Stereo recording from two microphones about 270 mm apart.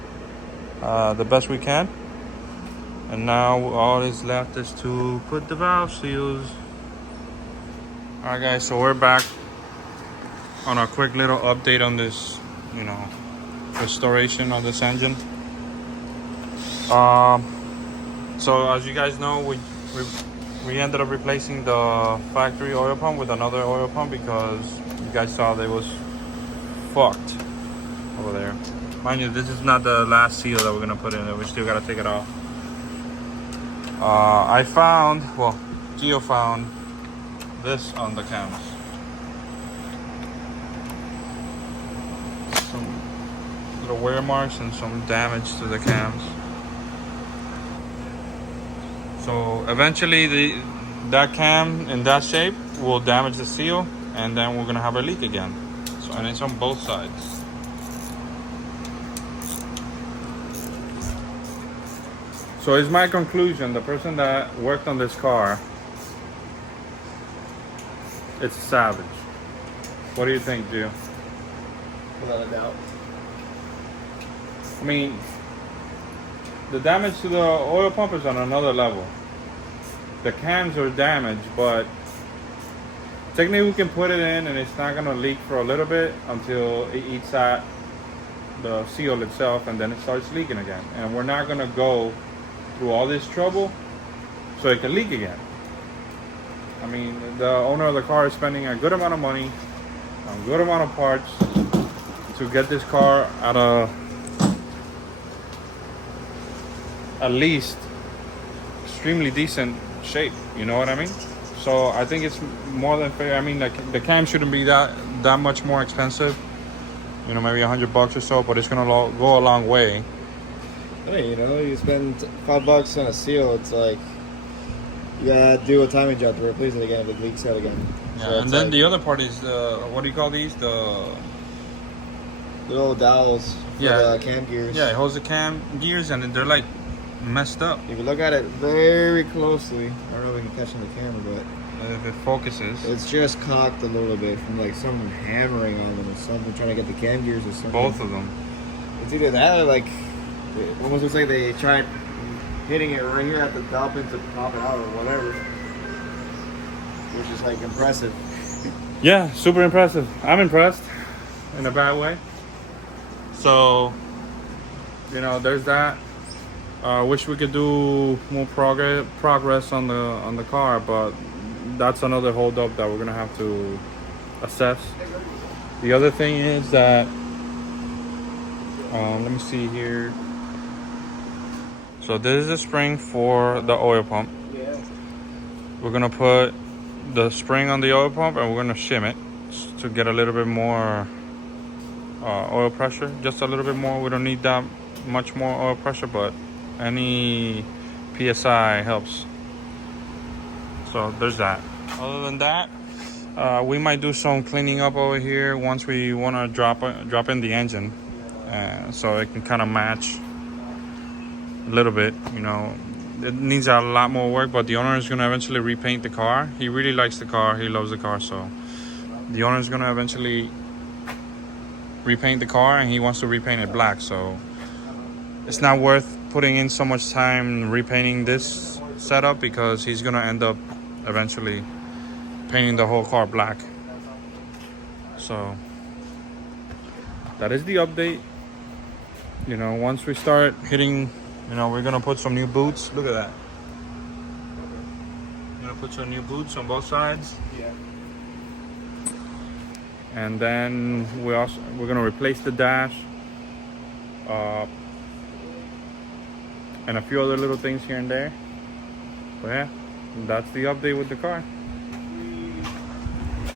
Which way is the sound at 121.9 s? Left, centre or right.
Left.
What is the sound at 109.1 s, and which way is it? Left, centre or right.
Speech, centre.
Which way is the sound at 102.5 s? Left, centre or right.
Centre.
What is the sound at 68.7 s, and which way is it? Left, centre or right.
Speech, centre.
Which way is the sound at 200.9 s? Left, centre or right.
Centre.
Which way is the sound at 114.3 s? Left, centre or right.
Right.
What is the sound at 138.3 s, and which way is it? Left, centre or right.
Speech, centre.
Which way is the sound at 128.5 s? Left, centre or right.
Centre.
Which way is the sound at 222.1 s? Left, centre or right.
Centre.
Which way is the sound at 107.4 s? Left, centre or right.
Centre.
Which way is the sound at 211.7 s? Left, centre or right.
Centre.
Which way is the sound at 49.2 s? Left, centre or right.
Centre.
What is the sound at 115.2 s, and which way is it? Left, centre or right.
Speech, centre.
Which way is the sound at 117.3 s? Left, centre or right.
Centre.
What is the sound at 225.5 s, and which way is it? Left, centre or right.
A man's voice, centre.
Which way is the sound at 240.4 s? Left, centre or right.
Right.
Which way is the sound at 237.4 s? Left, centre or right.
Centre.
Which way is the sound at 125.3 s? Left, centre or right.
Left.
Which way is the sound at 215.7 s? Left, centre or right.
Centre.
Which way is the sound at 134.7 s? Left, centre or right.
Centre.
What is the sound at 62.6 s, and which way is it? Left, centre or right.
Speech, centre.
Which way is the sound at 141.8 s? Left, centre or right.
Centre.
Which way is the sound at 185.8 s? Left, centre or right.
Centre.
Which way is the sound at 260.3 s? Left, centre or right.
Centre.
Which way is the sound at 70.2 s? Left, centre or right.
Centre.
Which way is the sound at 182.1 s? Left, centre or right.
Centre.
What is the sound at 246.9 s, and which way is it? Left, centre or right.
Speech, centre.